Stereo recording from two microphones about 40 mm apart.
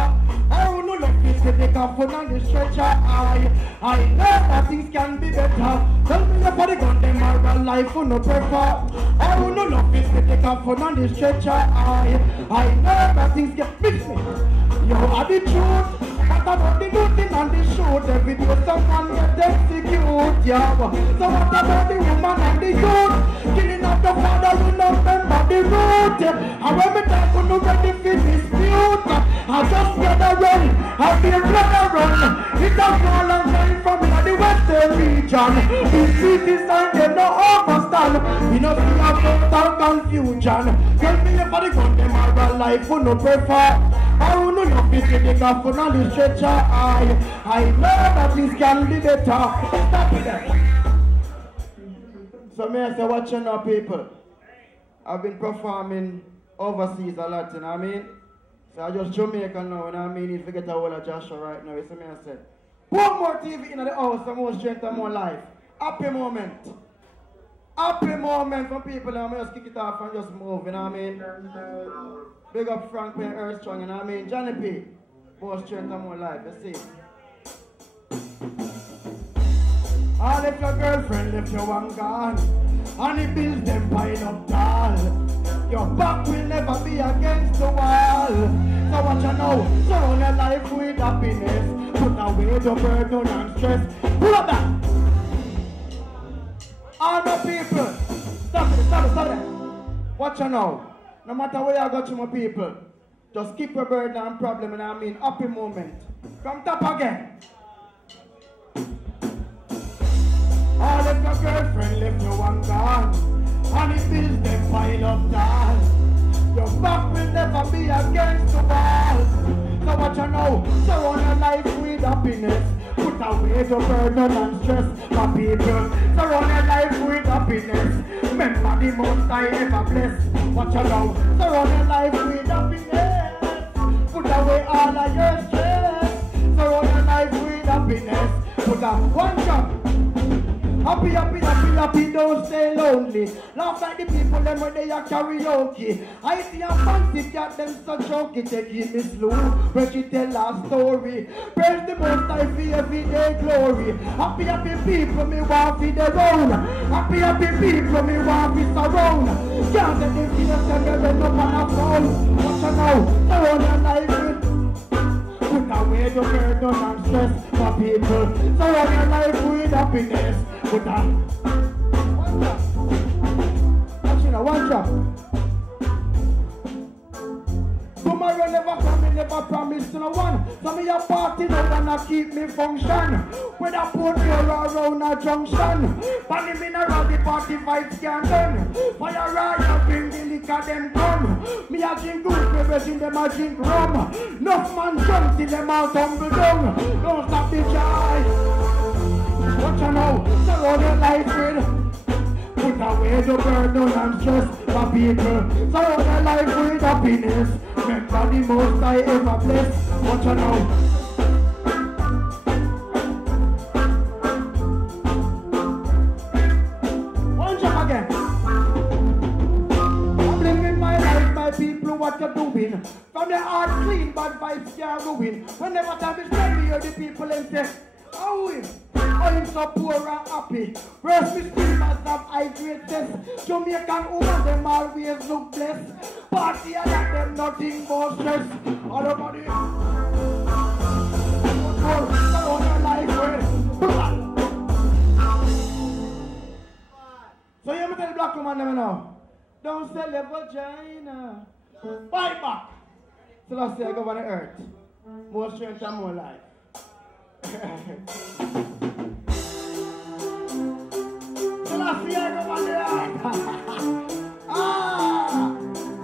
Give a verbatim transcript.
I will not let me say they come for on the stretcher. I, I know that things can be better. Tell me about the gun, them are life for no prefer. I will not let me say they come for on the stretcher. I, I know that things can mix me. You are the truth. But about the good thing on the shoot, every day someone get executed, yeah. So what about the woman and the youth? Killing up the father who not remember the root. However, I couldn't ready for dispute. I just get a run, I feel blood a run. It's a small and line from in the western region. This cities and they no overstand. We know we have total confusion. Tell me if I gun them are alive who no prefer. I will not know if they got for on the stretcher. I, I know that this can be better. Stop with that. So may I say, watch now, people. I've been performing overseas a lot, you know what I mean? So I just Jamaica now, you know what I mean? If you get a hold of Joshua right now, so may I say, put more T V in the house, and more strength and more life. Happy moment. Happy moment for people, and I just kick it off and just move, you know what I mean? Big up Frank P. Earthstrong, you know what I mean? Johnny P. More strength and more life, you see. All if your girlfriend left you one gone, and the bills them pile up tall, your back will never be against the wall. So watch you now, surround your life with happiness. Put away the burden and stress. Pull up that. All my people, stop it, stop it, stop it. Watch you now. No matter where you go to my people, just keep your burden and problem, and I mean happy moment. Come top again. All of your girlfriend left you one gone, and the bills them pile up down. Your back will never be against the wall. So what you know, surround your life with happiness. Put away the burden and stress, my people. Surround your life with happiness. Remember the most I ever bless. What you know, surround your life with happiness. Put away all of your stress. Surround your life with happiness. Put up one jump. Happy, happy, happy, happy, don't stay lonely. Laugh like the people, them when they are karaoke. I see a fancy cat, them so jokey. Take him Miss Lou, when she tell her story. Praise the most high for every day glory. Happy, happy people, me want for their own. Happy, happy people, me want for surround. Can't let them see us and get up on a phone. Watch you now, surround your life with. Put away the burden and stress for people. Surround your life with happiness. Put that. One drop. Watch you now, one drop. Tomorrow never come, me never promise to no one. So me a party no wanna keep me function. When I put me around a junction, funny me no run the party vibes can done. Fire riot bring the liquor them come. Me a drink good, me virgin them a drink rum. Enough man jump till them all tumble down. Don't stop the joy. What you know, surround your life with. Put away the burden and stress for people. Surround your life with happiness. Remember the most I ever bless. What you know. One jump again. I'm living my life, my people, what you doing? From the heart clean, bad vibes can't ruin. Whenever time is ready, hear the people and say, how we? I'm so poor and happy. First me still must have high grade test. Jamaican women, them always look blessed. Party and like them nothing but stress. All about it. Surround your life with. So you me tell the black woman them now. Don't sell your vagina. Bye back. So let's say I go on the earth. More strength and more life. So let's see I go on the earth. Ah!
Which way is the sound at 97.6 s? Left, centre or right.
Centre.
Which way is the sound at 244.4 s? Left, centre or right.
Centre.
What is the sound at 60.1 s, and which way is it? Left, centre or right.
A man's voice, left.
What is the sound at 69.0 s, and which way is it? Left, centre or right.
A man's voice, left.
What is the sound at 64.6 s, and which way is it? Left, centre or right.
A man's voice, left.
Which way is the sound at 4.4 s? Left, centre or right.
Centre.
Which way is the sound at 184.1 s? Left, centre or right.
Centre.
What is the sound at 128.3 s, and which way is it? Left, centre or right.
Music, centre.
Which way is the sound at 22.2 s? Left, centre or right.
Centre.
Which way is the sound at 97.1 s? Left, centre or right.
Centre.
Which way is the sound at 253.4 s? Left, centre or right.
Left.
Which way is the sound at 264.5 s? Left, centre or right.
Centre.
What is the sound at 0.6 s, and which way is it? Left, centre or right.
Music, centre.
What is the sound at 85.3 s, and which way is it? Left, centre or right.
Music, centre.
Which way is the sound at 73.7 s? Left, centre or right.
Centre.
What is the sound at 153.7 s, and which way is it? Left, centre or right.
Music, centre.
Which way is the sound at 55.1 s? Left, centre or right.
Left.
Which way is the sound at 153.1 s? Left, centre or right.
Centre.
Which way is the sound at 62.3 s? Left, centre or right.
Centre.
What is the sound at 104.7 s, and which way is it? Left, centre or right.
A man's voice, centre.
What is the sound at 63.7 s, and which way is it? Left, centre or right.
A man's voice, left.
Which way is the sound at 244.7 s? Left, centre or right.
Centre.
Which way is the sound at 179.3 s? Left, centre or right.
Centre.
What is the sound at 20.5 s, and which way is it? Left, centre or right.
Music, centre.